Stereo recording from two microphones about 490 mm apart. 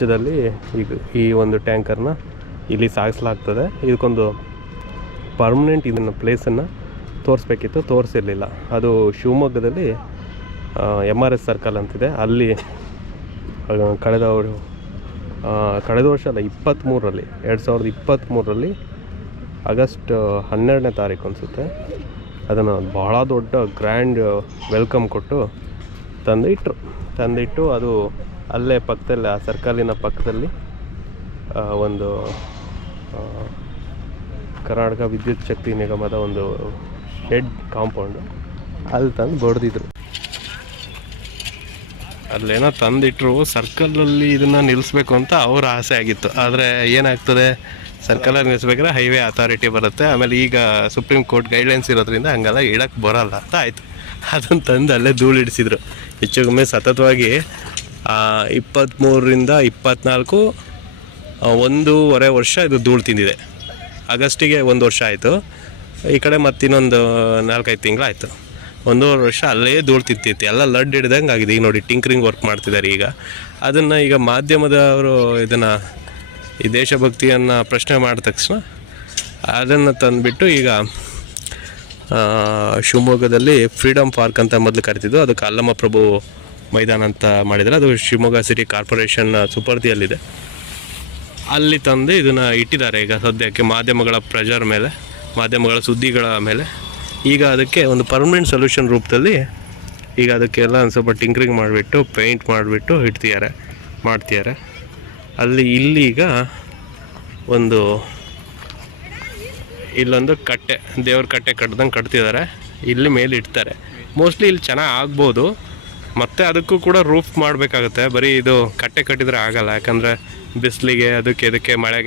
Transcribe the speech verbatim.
ರಾಜ್ಯದಲ್ಲಿ ಈಗ ಈ ಒಂದು ಟ್ಯಾಂಕರ್ನ ಇಲ್ಲಿ ಸಾಗಿಸಲಾಗ್ತದೆ. ಇದಕ್ಕೊಂದು ಪರ್ಮನೆಂಟ್ ಇದನ್ನು ಪ್ಲೇಸನ್ನು ತೋರಿಸ್ಬೇಕಿತ್ತು, ತೋರಿಸಿರಲಿಲ್ಲ. ಅದು ಶಿವಮೊಗ್ಗದಲ್ಲಿ ಎಮ್ ಆರ್ ಎಸ್ ಸರ್ಕಲ್ ಅಂತಿದೆ, ಅಲ್ಲಿ ಕಳೆದ ಅವರು ಕಳೆದ ವರ್ಷ ಅಲ್ಲ ಇಪ್ಪತ್ತ್ಮೂರರಲ್ಲಿ ಎರಡು ಸಾವಿರದ ಇಪ್ಪತ್ತ್ಮೂರರಲ್ಲಿ ಆಗಸ್ಟ್ ಹನ್ನೆರಡನೇ ತಾರೀಕು ಅನಿಸುತ್ತೆ ಅದನ್ನು ಭಾಳ ದೊಡ್ಡ ಗ್ರ್ಯಾಂಡ್ ವೆಲ್ಕಮ್ ಕೊಟ್ಟು ತಂದಿಟ್ಟರು ತಂದಿಟ್ಟು ಅದು ಅಲ್ಲೇ ಪಕ್ಕದಲ್ಲಿ ಆ ಸರ್ಕಲಿನ ಪಕ್ಕದಲ್ಲಿ ಒಂದು ಕರ್ನಾಟಕ ವಿದ್ಯುತ್ ಶಕ್ತಿ ನಿಗಮದ ಒಂದು ಶೆಡ್ ಕಾಂಪೌಂಡು ಅಲ್ಲಿ ತಂದು ಬಡ್ದಿದ್ರು. ಅಲ್ಲೇನೋ ತಂದಿಟ್ಟರು, ಸರ್ಕಲಲ್ಲಿ ಇದನ್ನು ನಿಲ್ಲಿಸ್ಬೇಕು ಅಂತ ಅವ್ರ ಆಸೆ ಆಗಿತ್ತು. ಆದರೆ ಏನಾಗ್ತದೆ, ಸರ್ಕಲಲ್ಲಿ ನಿಲ್ಲಿಸ್ಬೇಕಾದ್ರೆ ಹೈವೇ ಅಥಾರಿಟಿ ಬರುತ್ತೆ. ಆಮೇಲೆ ಈಗ ಸುಪ್ರೀಂ ಕೋರ್ಟ್ ಗೈಡ್ಲೈನ್ಸ್ ಇರೋದ್ರಿಂದ ಹಂಗೆಲ್ಲ ಇಡಕ್ಕೆ ಬರೋಲ್ಲ ಅಂತ ಆಯಿತು. ಅದನ್ನು ತಂದು ಅಲ್ಲೇ ಧೂಳಿಡಿಸಿದ್ರು. ಹೆಚ್ಚು ಕಮ್ಮಿ ಸತತವಾಗಿ ಇಪ್ಪತ್ತ್ಮೂರರಿಂದ ಇಪ್ಪತ್ತ್ನಾಲ್ಕು ಒಂದೂವರೆ ವರ್ಷ ಇದು ಧೂಳು ತಿಂದಿದೆ. ಆಗಸ್ಟಿಗೆ ಒಂದು ವರ್ಷ ಆಯಿತು, ಈ ಕಡೆ ಮತ್ತಿನ್ನೊಂದು ನಾಲ್ಕೈದು ತಿಂಗಳಾಯಿತು. ಒಂದೂವರೆ ವರ್ಷ ಅಲ್ಲೇ ಧೂಳು ತಿಂತಿತ್ತು, ಎಲ್ಲ ಲಡ್ ಹಿಡ್ದಂಗೆ ಆಗಿದೆ. ಈಗ ನೋಡಿ ಟಿಂಕ್ರಿಂಗ್ ವರ್ಕ್ ಮಾಡ್ತಿದ್ದಾರೆ. ಈಗ ಅದನ್ನು ಈಗ ಮಾಧ್ಯಮದವರು ಇದನ್ನು ಈ ದೇಶಭಕ್ತಿಯನ್ನು ಪ್ರಶ್ನೆ ಮಾಡಿದ ತಕ್ಷಣ ಅದನ್ನು ತಂದುಬಿಟ್ಟು ಈಗ ಶಿವಮೊಗ್ಗದಲ್ಲಿ ಫ್ರೀಡಮ್ ಪಾರ್ಕ್ ಅಂತ ಮೊದಲು ಕರಿತಿದ್ದು, ಅದಕ್ಕೆ ಅಲ್ಲಮ್ಮ ಪ್ರಭು ಮೈದಾನ ಅಂತ ಮಾಡಿದರೆ ಅದು ಶಿವಮೊಗ್ಗ ಸಿಟಿ ಕಾರ್ಪೊರೇಷನ್ ಸುಪರ್ದಿಯಲ್ಲಿದೆ. ಅಲ್ಲಿ ತಂದು ಇದನ್ನು ಇಟ್ಟಿದ್ದಾರೆ ಈಗ ಸದ್ಯಕ್ಕೆ ಮಾಧ್ಯಮಗಳ ಪ್ರೆಜರ್ ಮೇಲೆ, ಮಾಧ್ಯಮಗಳ ಸುದ್ದಿಗಳ ಮೇಲೆ. ಈಗ ಅದಕ್ಕೆ ಒಂದು ಪರ್ಮನೆಂಟ್ ಸೊಲ್ಯೂಷನ್ ರೂಪದಲ್ಲಿ ಈಗ ಅದಕ್ಕೆಲ್ಲ ಒಂದು ಸ್ವಲ್ಪ ಟಿಂಕ್ರಿಂಗ್ ಮಾಡಿಬಿಟ್ಟು ಪೇಂಟ್ ಮಾಡಿಬಿಟ್ಟು ಇಡ್ತಿದ್ದಾರೆ ಮಾಡ್ತಿದ್ದಾರೆ ಅಲ್ಲಿ. ಇಲ್ಲಿ ಈಗ ಒಂದು ಇಲ್ಲೊಂದು ಕಟ್ಟೆ, ದೇವ್ರ ಕಟ್ಟೆ ಕಟ್ದಂಗೆ ಕಟ್ತಿದ್ದಾರೆ, ಇಲ್ಲಿ ಮೇಲೆ ಇಡ್ತಾರೆ. ಮೋಸ್ಟ್ಲಿ ಇಲ್ಲಿ ಚೆನ್ನಾಗಿ ಆಗ್ಬೋದು. ಮತ್ತು ಅದಕ್ಕೂ ಕೂಡ ರೂಫ್ ಮಾಡಬೇಕಾಗುತ್ತೆ. ಬರೀ ಇದು ಕಟ್ಟೆ ಕಟ್ಟಿದರೆ ಆಗೋಲ್ಲ, ಯಾಕಂದರೆ ಬಿಸಿಲಿಗೆ ಅದಕ್ಕೆ ಇದಕ್ಕೆ ಮಳೆಗೆ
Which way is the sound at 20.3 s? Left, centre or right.
Centre.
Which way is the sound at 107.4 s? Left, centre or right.
Right.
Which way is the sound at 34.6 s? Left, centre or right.
Centre.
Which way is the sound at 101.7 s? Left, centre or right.
Right.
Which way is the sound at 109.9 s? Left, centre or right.
Right.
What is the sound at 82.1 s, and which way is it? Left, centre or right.
Speech, right.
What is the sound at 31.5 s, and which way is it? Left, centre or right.
Speech, centre.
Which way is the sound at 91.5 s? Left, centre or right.
Right.